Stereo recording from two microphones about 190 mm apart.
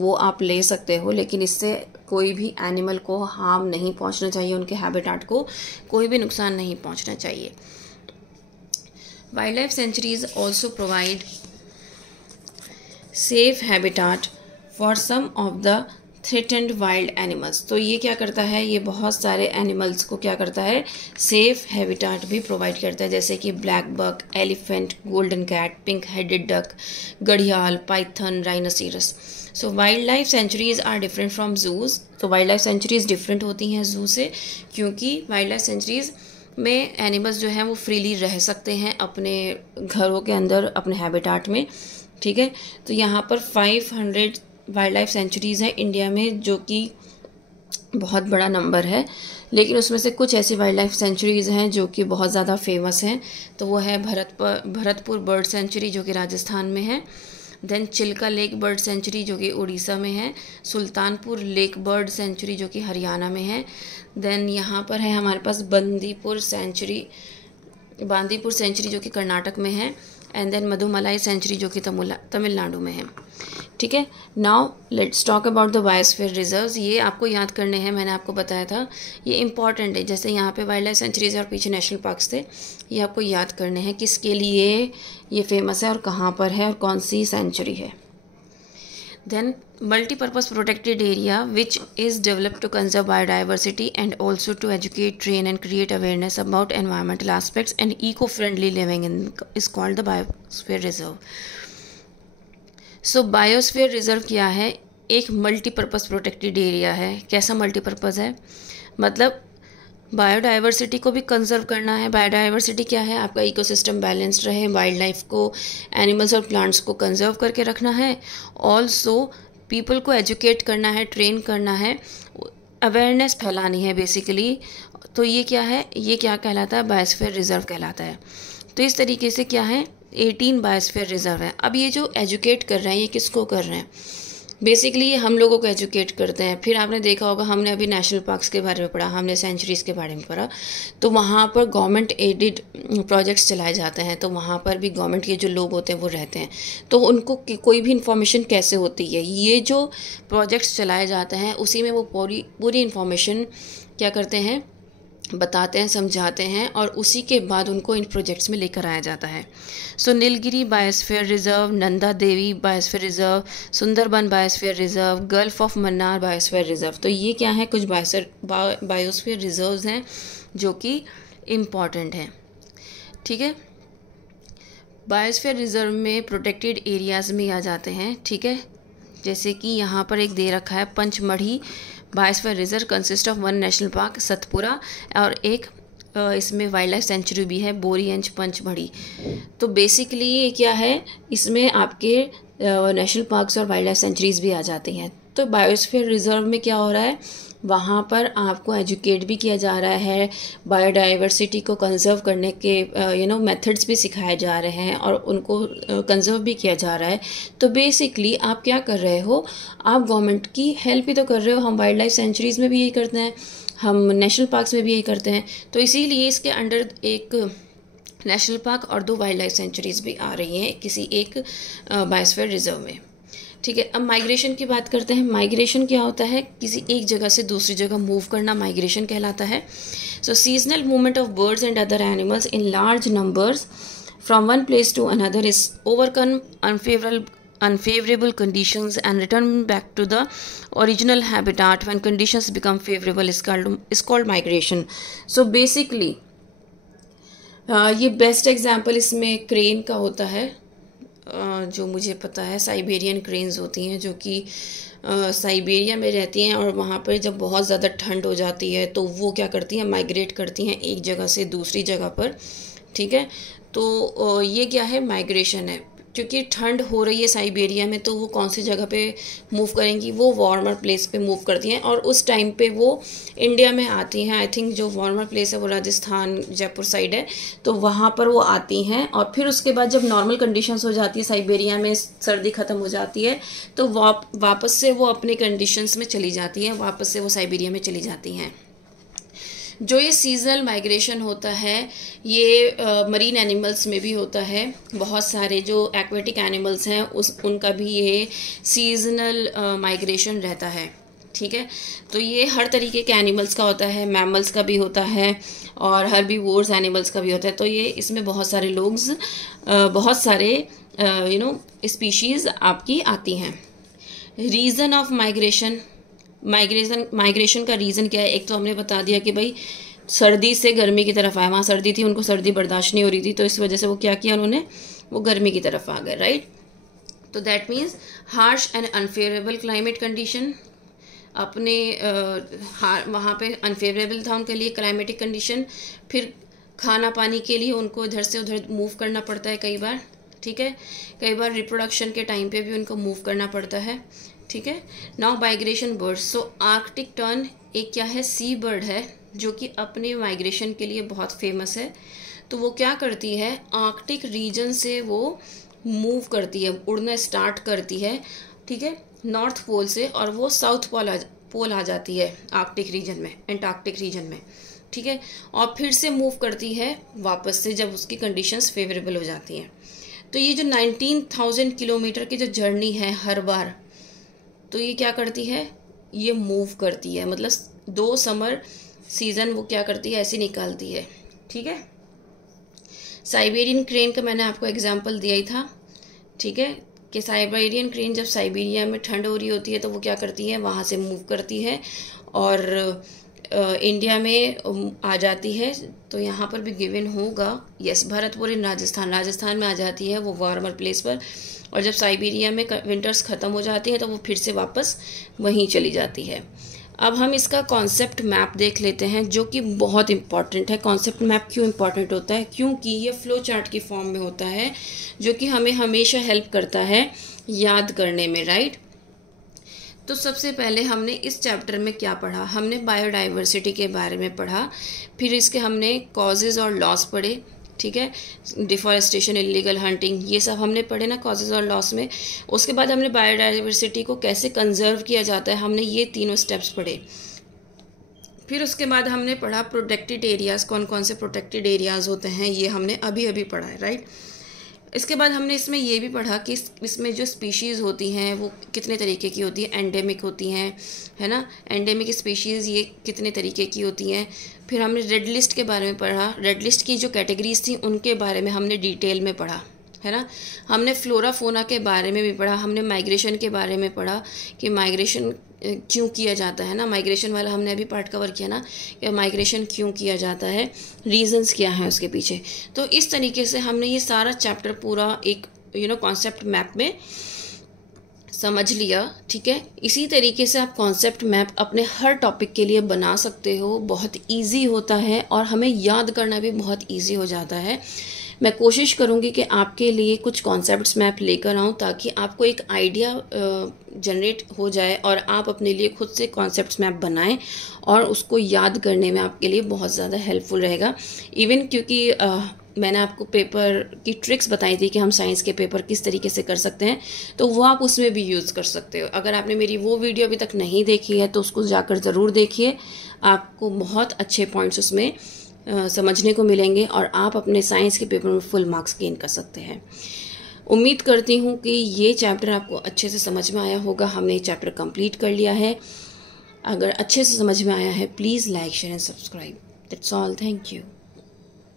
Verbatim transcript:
वो आप ले सकते हो, लेकिन इससे कोई भी एनिमल को हार्म नहीं पहुंचना चाहिए, उनके हैबिटेट को कोई भी नुकसान नहीं पहुंचना चाहिए। Wild life sanctuaries also provide safe habitat for some of the threatened wild animals. तो ये क्या करता है, ये बहुत सारे एनिमल्स को क्या करता है, सेफ हैबिटेट भी प्रोवाइड करता है, जैसे कि black buck, elephant, golden cat, pink headed duck, घड़ियाल, Python, rhinoceros. So wild life sanctuaries are different from जूज। तो वाइल्ड लाइफ सेंचुरीज डिफरेंट होती हैं जू से, क्योंकि वाइल्ड लाइफ सेंचुरीज में एनिमल्स जो हैं वो फ्रीली रह सकते हैं अपने घरों के अंदर, अपने हैबिटेट में, ठीक है। तो यहाँ पर five hundred wild life centuries हैं इंडिया में, जो कि बहुत बड़ा नंबर है, लेकिन उसमें से कुछ ऐसी वाइल्ड लाइफ सेंचुरीज़ हैं जो कि बहुत ज़्यादा फेमस हैं। तो वो है भरतपुर भरतपुर बर्ड सेंचुरी जो कि राजस्थान में है, then Chilka lake bird sanctuary जो कि उड़ीसा में है, सुल्तानपुर लेक बर्ड सेंचुरी जो कि हरियाणा में है, देन यहाँ पर है हमारे पास बंदीपुर सेंचुरी बांदीपुर सेंचुरी जो कि कर्नाटक में है, एंड देन मधुमलाई सेंचुरी जो कि तमिलनाडु में है, ठीक है। Now let's talk about the biosphere reserves. ये आपको याद करने हैं, मैंने आपको बताया था ये इंपॉर्टेंट है। जैसे यहाँ पे वाइल्ड लाइफ सेंचुरीज और पीछे नेशनल पार्क्स थे, ये आपको याद करने हैं किसके लिए ये फेमस है और कहाँ पर है और कौन सी सेंचुरी है। Then multipurpose protected area which is developed to conserve biodiversity and also to educate, train and create awareness about environmental aspects and eco friendly living in is called the biosphere reserve. So biosphere reserve क्या है, एक multipurpose protected area है। कैसा multipurpose है, मतलब biodiversity को भी conserve करना है। बायोडाइवर्सिटी क्या है, आपका इकोसिस्टम बैलेंस्ड रहे, वाइल्ड लाइफ को, एनिमल्स और प्लांट्स को कंजर्व करके रखना है। ऑल्सो पीपल को एजुकेट करना है, ट्रेन करना है, अवेयरनेस फैलानी है बेसिकली। तो ये क्या है, ये क्या कहलाता है, बायोस्फीयर रिजर्व कहलाता है। तो इस तरीके से क्या है, अठारह बायोस्फीयर रिजर्व है। अब ये जो एजुकेट कर रहे हैं, ये किसको कर रहे हैं, बेसिकली ये हम लोगों को एजुकेट करते हैं। फिर आपने देखा होगा, हमने अभी नेशनल पार्क्स के बारे में पढ़ा, हमने सेंचुरीज़ के बारे में पढ़ा, तो वहाँ पर गवर्नमेंट एडिड प्रोजेक्ट्स चलाए जाते हैं। तो वहाँ पर भी गवर्नमेंट के जो लोग होते हैं वो रहते हैं, तो उनको कोई भी इन्फॉर्मेशन कैसे होती है, ये जो प्रोजेक्ट्स चलाए जाते हैं उसी में वो पूरी पूरी इन्फॉर्मेशन क्या करते हैं, बताते हैं, समझाते हैं, और उसी के बाद उनको इन प्रोजेक्ट्स में लेकर आया जाता है। सो Nilgiri biosphere reserve, Nanda Devi biosphere reserve, Sundarban biosphere reserve, gulf of Mannar biosphere reserve. तो ये क्या है, कुछ बायोस्फीयर बायोस्फीयर रिजर्व्स हैं जो कि इम्पॉर्टेंट हैं, ठीक है। बायोस्फीयर रिजर्व में प्रोटेक्टेड एरियाज़ में आ जाते हैं, ठीक है। जैसे कि यहाँ पर एक दे रखा है, Pachmarhi biosphere reserve consist of one national park Satpura, और एक इसमें वाइल्ड लाइफ सेंचुरी भी है, बोरीएंज पंचमढ़ी। तो बेसिकली ये क्या है, इसमें आपके नेशनल पार्क्स और वाइल्ड लाइफ सेंचुरीज भी आ जाती हैं। तो बायोस्फीयर रिजर्व में क्या हो रहा है, वहाँ पर आपको एजुकेट भी किया जा रहा है, बायोडाइवर्सिटी को कंजर्व करने के यू नो मेथड्स भी सिखाए जा रहे हैं और उनको कंजर्व भी किया जा रहा है। तो बेसिकली आप क्या कर रहे हो, आप गवर्नमेंट की हेल्प ही तो कर रहे हो। हम वाइल्ड लाइफ सेंचुरीज में भी यही करते हैं, हम नेशनल पार्क्स में भी यही करते हैं। तो इसीलिए इसके अंडर एक नेशनल पार्क और दो वाइल्ड लाइफ सेंचुरीज भी आ रही हैं किसी एक बायोस्फीयर रिजर्व में, ठीक है। अब माइग्रेशन की बात करते हैं। माइग्रेशन क्या होता है, किसी एक जगह से दूसरी जगह मूव करना माइग्रेशन कहलाता है। सो seasonal movement of birds and other animals in large numbers from one place to another is overcome unfavourable unfavorable conditions and return back to the original habitat when conditions become favorable is called is called migration. So basically uh, ये best example इसमें crane का होता है, uh, जो मुझे पता है Siberian cranes होती हैं जो कि साइबेरिया uh, में रहती हैं, और वहाँ पर जब बहुत ज़्यादा ठंड हो जाती है तो वो क्या करती हैं, माइग्रेट करती हैं एक जगह से दूसरी जगह पर, ठीक है। तो uh, ये क्या है, माइग्रेशन है। क्योंकि ठंड हो रही है साइबेरिया में, तो वो कौन सी जगह पे मूव करेंगी, वो वार्मर प्लेस पे मूव करती हैं, और उस टाइम पे वो इंडिया में आती हैं। आई थिंक जो वार्मर प्लेस है वो राजस्थान जयपुर साइड है, तो वहाँ पर वो आती हैं। और फिर उसके बाद जब नॉर्मल कंडीशंस हो जाती है, साइबेरिया में सर्दी ख़त्म हो जाती है, तो वाप, वापस से वो अपने कंडीशंस में चली जाती हैं, वापस से वो साइबेरिया में चली जाती हैं। जो ये सीजनल माइग्रेशन होता है ये मरीन एनिमल्स में भी होता है। बहुत सारे जो एक्वेटिक एनिमल्स हैं उस उनका भी ये सीजनल माइग्रेशन रहता है, ठीक है। तो ये हर तरीके के एनिमल्स का होता है, मैमल्स का भी होता है और हर्बीवोर्स एनिमल्स का भी होता है। तो ये इसमें बहुत सारे लोग बहुत सारे यू नो स्पीशीज़ आपकी आती हैं। Reason of migration, migration migration का रीज़न क्या है? एक तो हमने बता दिया कि भाई सर्दी से गर्मी की तरफ आए, वहाँ सर्दी थी, उनको सर्दी बर्दाश्त नहीं हो रही थी, तो इस वजह से वो क्या किया उन्होंने, वो गर्मी की तरफ आ गए, राइट। तो that means harsh and unfavourable climate condition, अपने वहाँ पे अनफेवरेबल था उनके लिए क्लाइमेटिक कंडीशन। फिर खाना पानी के लिए उनको इधर से उधर मूव करना पड़ता है कई बार, ठीक है। कई बार रिप्रोडक्शन के टाइम पे भी उनको मूव करना पड़ता है, ठीक है। Now migration birds. सो आर्कटिक टर्न एक क्या है, सी बर्ड है जो कि अपने माइग्रेशन के लिए बहुत फेमस है। तो वो क्या करती है, आर्कटिक रीजन से वो मूव करती है, उड़ना स्टार्ट करती है, ठीक है, नॉर्थ पोल से, और वो साउथ पोल आ पोल आ जाती है आर्कटिक रीजन में, एंटार्क्टिक रीजन में, ठीक है। और फिर से मूव करती है वापस से जब उसकी कंडीशंस फेवरेबल हो जाती हैं। तो ये जो नाइनटीन थाउजेंड किलोमीटर की जो जर्नी है हर बार, तो ये क्या करती है, ये मूव करती है, मतलब दो समर सीजन वो क्या करती है, ऐसे निकालती है, ठीक है। साइबेरियन क्रेन का मैंने आपको एग्जांपल दिया ही था, ठीक है, कि साइबेरियन क्रेन जब साइबेरिया में ठंड हो रही होती है तो वो क्या करती है, वहाँ से मूव करती है और आ, इंडिया में आ जाती है। तो यहाँ पर भी गिवन होगा, यस, भरतपुर इन राजस्थान, राजस्थान में आ जाती है वो वार्मर प्लेस पर, और जब साइबेरिया में विंटर्स ख़त्म हो जाती हैं तो वो फिर से वापस वहीं चली जाती है। अब हम इसका कॉन्सेप्ट मैप देख लेते हैं जो कि बहुत इंपॉर्टेंट है। कॉन्सेप्ट मैप क्यों इंपॉर्टेंट होता है? क्योंकि ये फ्लो चार्ट की फॉर्म में होता है जो कि हमें हमेशा हेल्प करता है याद करने में, राइट। तो सबसे पहले हमने इस चैप्टर में क्या पढ़ा, हमने बायोडाइवर्सिटी के बारे में पढ़ा, फिर इसके हमने कॉजेज़ और लॉस पढ़े, ठीक है, डिफॉरेस्टेशन, इलीगल हंटिंग, ये सब हमने पढ़े ना कॉजेज और लॉस में। उसके बाद हमने बायोडाइवर्सिटी को कैसे कंजर्व किया जाता है, हमने ये तीनों स्टेप्स पढ़े। फिर उसके बाद हमने पढ़ा प्रोटेक्टेड एरियाज़, कौन कौन से प्रोटेक्टेड एरियाज़ होते हैं, ये हमने अभी अभी पढ़ा है, राइट। इसके बाद हमने इसमें ये भी पढ़ा कि इसमें जो स्पीशीज़ होती हैं वो कितने तरीके की होती है, एंडेमिक होती हैं, है ना, एंडेमिक स्पीशीज़ ये कितने तरीके की होती हैं। फिर हमने रेड लिस्ट के बारे में पढ़ा, रेड लिस्ट की जो कैटेगरीज थी उनके बारे में हमने डिटेल में पढ़ा, है ना। हमने फ्लोरा फोना के बारे में भी पढ़ा, हमने माइग्रेशन के बारे में पढ़ा कि माइग्रेशन क्यों किया जाता है ना, माइग्रेशन वाला हमने अभी पार्ट कवर किया ना कि माइग्रेशन क्यों किया जाता है, रीजंस क्या हैं उसके पीछे। तो इस तरीके से हमने ये सारा चैप्टर पूरा एक यू नो कॉन्सेप्ट मैप में समझ लिया, ठीक है। इसी तरीके से आप कॉन्सेप्ट मैप अपने हर टॉपिक के लिए बना सकते हो, बहुत इजी होता है और हमें याद करना भी बहुत इजी हो जाता है। मैं कोशिश करूंगी कि आपके लिए कुछ कॉन्सेप्ट्स मैप लेकर आऊं ताकि आपको एक आइडिया जनरेट हो जाए और आप अपने लिए खुद से कॉन्सेप्ट्स मैप बनाएं और उसको याद करने में आपके लिए बहुत ज़्यादा हेल्पफुल रहेगा। इवन क्योंकि आ, मैंने आपको पेपर की ट्रिक्स बताई थी कि हम साइंस के पेपर किस तरीके से कर सकते हैं, तो वो आप उसमें भी यूज़ कर सकते हो। अगर आपने मेरी वो वीडियो अभी तक नहीं देखी है तो उसको जाकर ज़रूर देखिए, आपको बहुत अच्छे पॉइंट्स उसमें आ, समझने को मिलेंगे और आप अपने साइंस के पेपर में फुल मार्क्स गेन कर सकते हैं। उम्मीद करती हूँ कि ये चैप्टर आपको अच्छे से समझ में आया होगा। हमने ये चैप्टर कंप्लीट कर लिया है। अगर अच्छे से समझ में आया है please like share and subscribe. That's all, thank you.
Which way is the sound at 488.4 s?
30° left (ahead or behind).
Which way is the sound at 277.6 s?
30° left (ahead or behind).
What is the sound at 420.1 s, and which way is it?
A woman's voice, 50° left (ahead or behind).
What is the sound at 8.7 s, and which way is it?
Clicking, 35° left (ahead or behind).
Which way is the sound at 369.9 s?
40° left (ahead or behind).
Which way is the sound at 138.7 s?
40° left (ahead or behind).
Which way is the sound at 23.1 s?
35° left (ahead or behind).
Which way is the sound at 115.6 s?
40° left (ahead or behind).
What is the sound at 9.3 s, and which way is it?
A woman's voice, 45° left (ahead or behind).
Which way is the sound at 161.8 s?
55° left (ahead or behind).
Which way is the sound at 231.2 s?
40° left (ahead or behind).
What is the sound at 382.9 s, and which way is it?
A woman's voice, 45° left (ahead or behind).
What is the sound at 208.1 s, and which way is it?
Speech, 35° left (ahead or behind).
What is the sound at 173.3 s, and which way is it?
A woman's voice, 55° left (ahead or behind).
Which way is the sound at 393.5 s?
40° left (ahead or behind).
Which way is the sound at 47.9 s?
30° left (ahead or behind).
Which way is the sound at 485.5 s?
35° left (ahead or behind).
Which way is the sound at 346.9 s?
45° left (ahead or behind).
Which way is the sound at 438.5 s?
50° left (ahead or behind).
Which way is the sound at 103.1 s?
50° left (ahead or behind).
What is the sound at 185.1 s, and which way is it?
Speech, 50° left (ahead or behind).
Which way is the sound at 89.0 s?
50° left (ahead or behind).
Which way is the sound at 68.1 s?
40° left (ahead or behind).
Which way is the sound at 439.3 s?
50° left (ahead or behind).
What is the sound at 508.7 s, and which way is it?
A woman's voice, 40° left (ahead or behind).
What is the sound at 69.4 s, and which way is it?
A woman's voice, 45° left (ahead or behind).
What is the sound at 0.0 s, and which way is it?
Speech, 25° left (ahead or behind).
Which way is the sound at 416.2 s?
35° left (ahead or behind).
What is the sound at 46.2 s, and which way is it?
Speech, 35° left (ahead or behind).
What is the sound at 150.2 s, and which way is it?
Speech, 50° left (ahead or behind).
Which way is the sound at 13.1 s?
40° left (ahead or behind).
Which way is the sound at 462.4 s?
45° left (ahead or behind).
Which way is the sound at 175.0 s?
45° left (ahead or behind).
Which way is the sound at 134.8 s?
40° left (ahead or behind).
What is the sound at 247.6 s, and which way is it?
A woman's voice, 25° left (ahead or behind).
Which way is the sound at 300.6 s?
45° left (ahead or behind).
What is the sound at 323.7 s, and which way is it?
Speech, 30° left (ahead or behind).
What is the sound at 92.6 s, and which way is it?
Speech, 45° left (ahead or behind).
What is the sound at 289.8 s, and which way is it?
A woman's voice, 40° left (ahead or behind).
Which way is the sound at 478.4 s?
40° left (ahead or behind).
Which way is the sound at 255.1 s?
40° left (ahead or behind).